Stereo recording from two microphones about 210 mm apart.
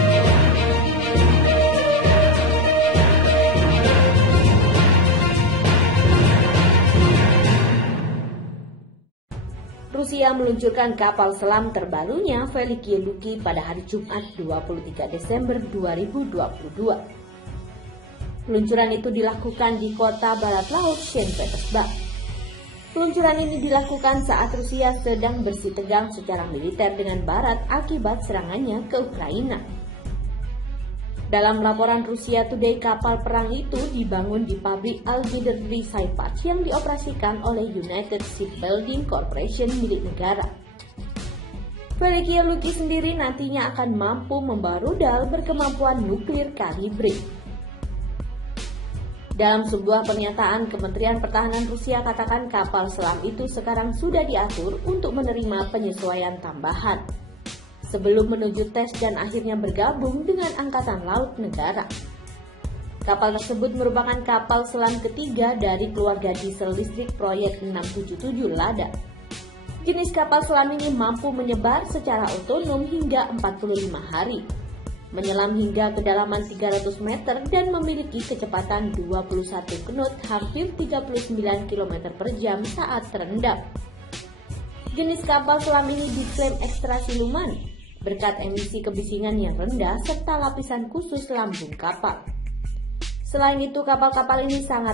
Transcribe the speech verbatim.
Rusia meluncurkan kapal selam terbarunya Veliki Luki pada hari Jumat dua puluh tiga Desember dua ribu dua puluh dua. Peluncuran itu dilakukan di kota barat laut Saint Petersburg. Peluncuran ini dilakukan saat Rusia sedang bersitegang secara militer dengan Barat akibat serangannya ke Ukraina. Dalam laporan Rusia Today, kapal perang itu dibangun di pabrik Algider di Saipach yang dioperasikan oleh United Shipbuilding Corporation milik negara. Veliki Luki sendiri nantinya akan mampu membawa rudal berkemampuan nuklir kalibri. Dalam sebuah pernyataan, Kementerian Pertahanan Rusia katakan kapal selam itu sekarang sudah diatur untuk menerima penyesuaian tambahan sebelum menuju tes dan akhirnya bergabung dengan Angkatan Laut Negara. Kapal tersebut merupakan kapal selam ketiga dari keluarga diesel listrik proyek enam tujuh tujuh Lada. Jenis kapal selam ini mampu menyebar secara otonom hingga empat puluh lima hari, menyelam hingga kedalaman tiga ratus meter dan memiliki kecepatan dua puluh satu knot hampir tiga puluh sembilan kilometer per jam saat terendam. Jenis kapal selam ini diklaim ekstra siluman berkat emisi kebisingan yang rendah serta lapisan khusus lambung kapal. Selain itu, kapal-kapal ini sangat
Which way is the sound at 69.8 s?
20° right (ahead or behind).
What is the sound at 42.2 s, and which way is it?
A woman's voice, 20° right (ahead or behind).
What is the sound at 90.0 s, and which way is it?
Speech, centre (ahead or behind).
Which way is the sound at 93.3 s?
20° right (ahead or behind).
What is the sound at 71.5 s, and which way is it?
Speech, 20° right (ahead or behind).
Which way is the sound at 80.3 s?
20° right (ahead or behind).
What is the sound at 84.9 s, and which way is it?
Speech, 25° right (ahead or behind).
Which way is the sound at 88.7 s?
25° right (ahead or behind).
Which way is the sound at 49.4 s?
20° right (ahead or behind).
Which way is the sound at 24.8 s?
20° right (ahead or behind).